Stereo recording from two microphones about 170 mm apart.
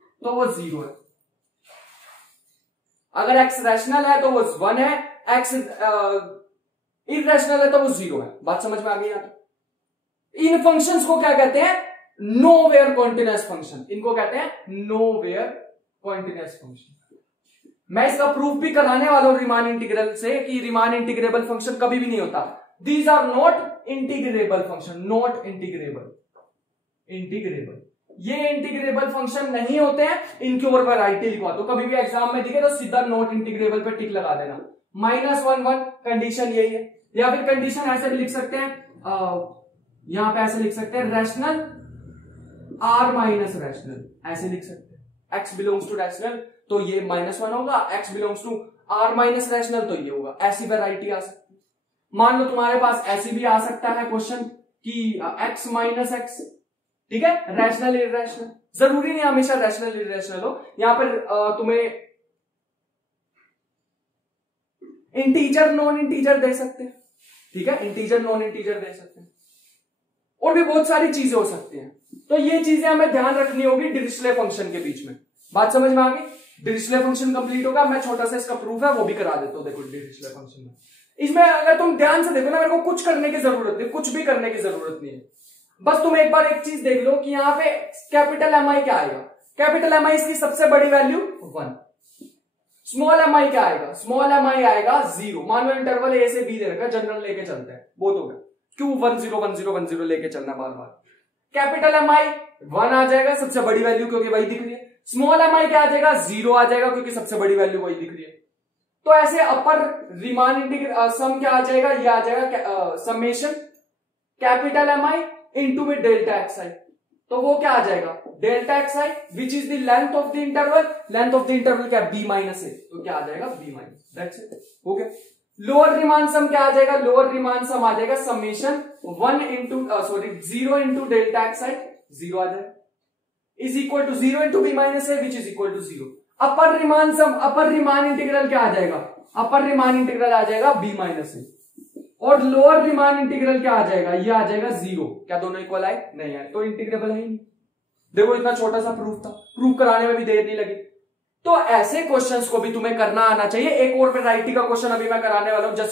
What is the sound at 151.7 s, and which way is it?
A man's voice, centre (ahead or behind).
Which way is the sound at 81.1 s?
10° right (ahead or behind).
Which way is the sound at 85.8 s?
15° right (ahead or behind).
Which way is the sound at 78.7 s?
Centre (ahead or behind).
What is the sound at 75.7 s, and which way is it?
Speech, 20° left (ahead or behind).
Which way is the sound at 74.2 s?
5° left (ahead or behind).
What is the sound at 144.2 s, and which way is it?
Speech, centre (ahead or behind).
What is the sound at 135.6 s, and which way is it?
A man's voice, 10° right (ahead or behind).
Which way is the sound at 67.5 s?
20° left (ahead or behind).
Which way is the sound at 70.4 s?
20° left (ahead or behind).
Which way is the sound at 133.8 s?
20° right (ahead or behind).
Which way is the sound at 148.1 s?
15° left (ahead or behind).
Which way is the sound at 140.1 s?
Centre (ahead or behind).